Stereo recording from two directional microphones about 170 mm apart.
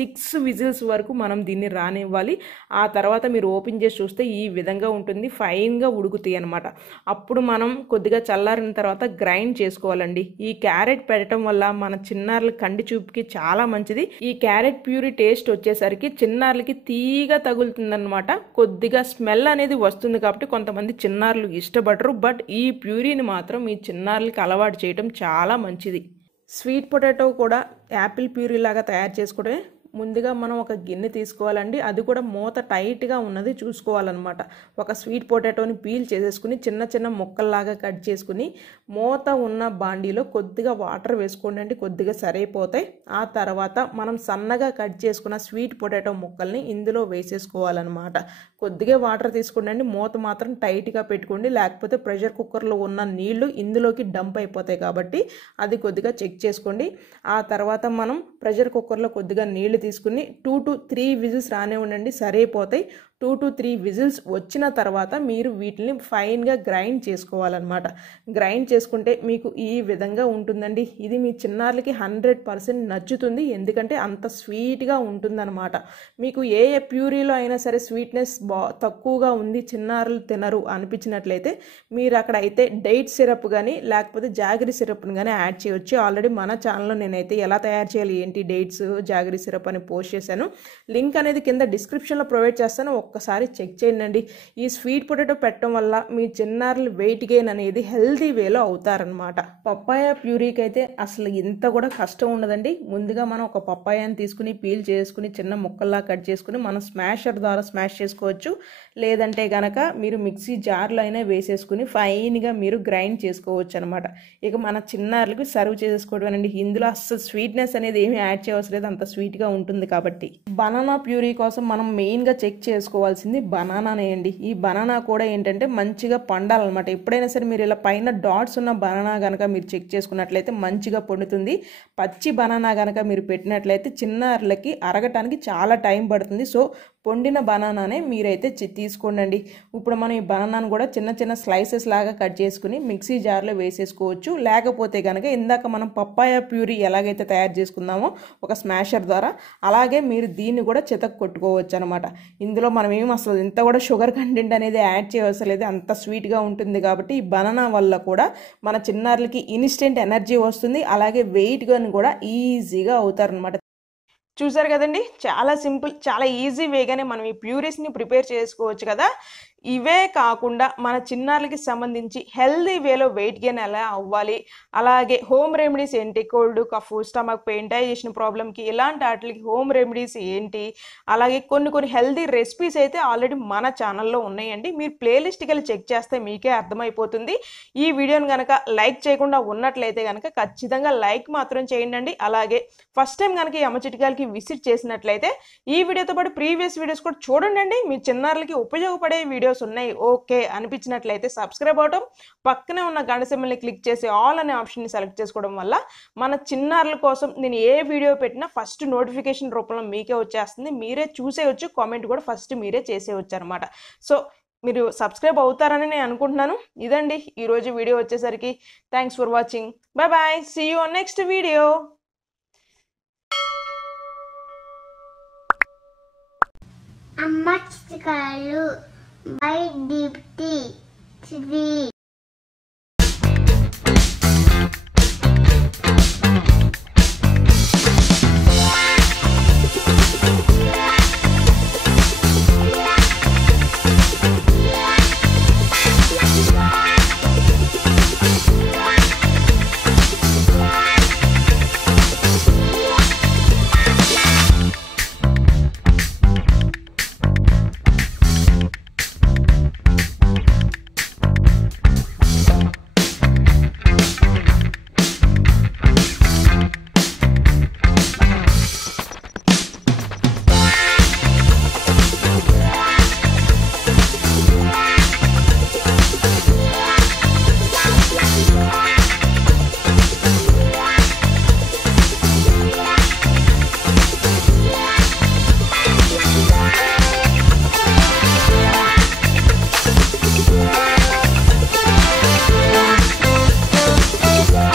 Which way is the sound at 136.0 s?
45° right (ahead or behind).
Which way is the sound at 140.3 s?
30° right (ahead or behind).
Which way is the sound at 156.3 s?
30° right (ahead or behind).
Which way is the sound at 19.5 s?
20° right (ahead or behind).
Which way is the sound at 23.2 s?
10° right (ahead or behind).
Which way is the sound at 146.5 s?
30° right (ahead or behind).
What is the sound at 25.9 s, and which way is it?
A woman's voice, 45° right (ahead or behind).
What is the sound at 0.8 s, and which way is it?
Speech, 50° right (ahead or behind).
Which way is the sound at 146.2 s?
55° right (ahead or behind).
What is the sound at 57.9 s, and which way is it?
Speech, 5° right (ahead or behind).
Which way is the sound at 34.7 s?
25° right (ahead or behind).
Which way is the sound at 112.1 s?
80° right.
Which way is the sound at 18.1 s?
35° right (ahead or behind).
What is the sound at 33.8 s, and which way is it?
A woman's voice, 40° right (ahead or behind).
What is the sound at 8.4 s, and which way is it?
A woman's voice, 40° right (ahead or behind).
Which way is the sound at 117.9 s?
30° right (ahead or behind).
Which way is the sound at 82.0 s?
30° right (ahead or behind).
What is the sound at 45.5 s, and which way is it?
Speech, 30° right (ahead or behind).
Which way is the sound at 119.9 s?
65° right (ahead or behind).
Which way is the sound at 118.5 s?
40° right (ahead or behind).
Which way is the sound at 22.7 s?
50° right (ahead or behind).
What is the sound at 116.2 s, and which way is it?
A woman's voice, 35° right (ahead or behind).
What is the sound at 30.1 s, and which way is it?
Speech, 25° right (ahead or behind).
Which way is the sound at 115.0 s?
60° right (ahead or behind).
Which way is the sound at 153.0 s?
45° right (ahead or behind).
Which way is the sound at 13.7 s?
45° right (ahead or behind).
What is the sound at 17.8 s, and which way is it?
Speech, 20° right (ahead or behind).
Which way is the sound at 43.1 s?
25° right (ahead or behind).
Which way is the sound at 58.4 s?
30° right (ahead or behind).